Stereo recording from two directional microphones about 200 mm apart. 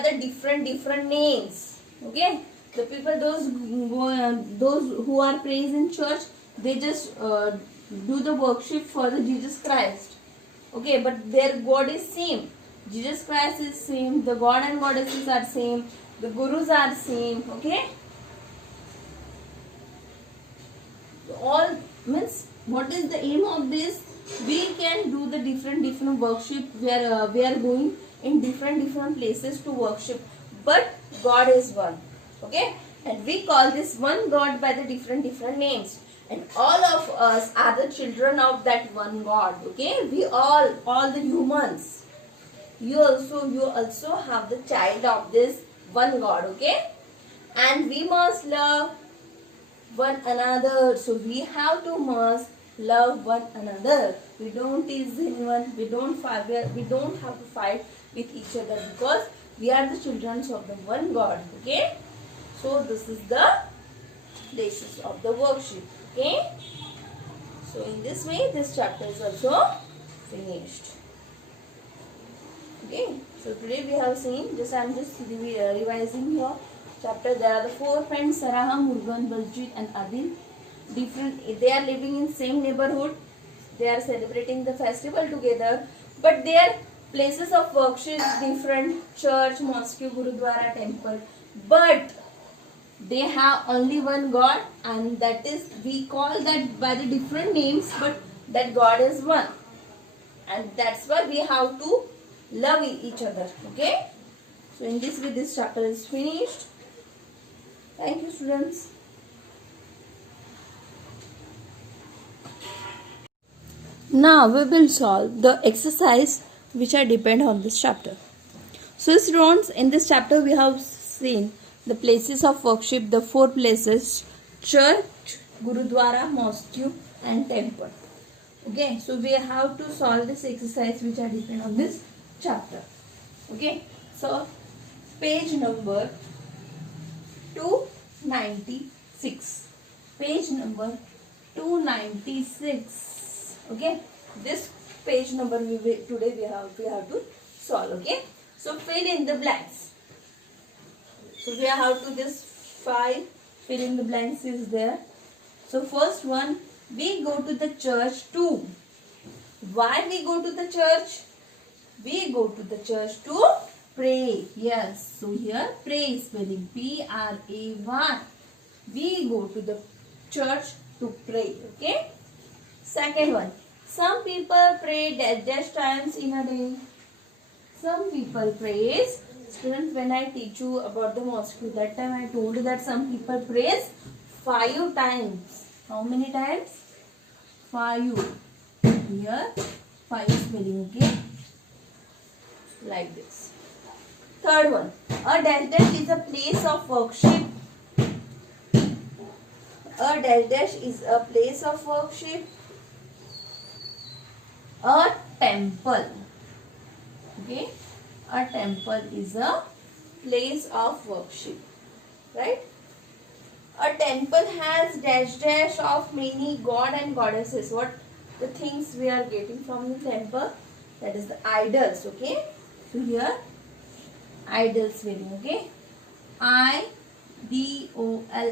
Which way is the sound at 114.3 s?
20° right (ahead or behind).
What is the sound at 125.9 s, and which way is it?
A woman's voice, 55° right (ahead or behind).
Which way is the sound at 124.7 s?
50° right (ahead or behind).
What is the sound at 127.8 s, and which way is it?
A woman's voice, 55° right (ahead or behind).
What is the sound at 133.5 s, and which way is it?
A woman's voice, 45° right (ahead or behind).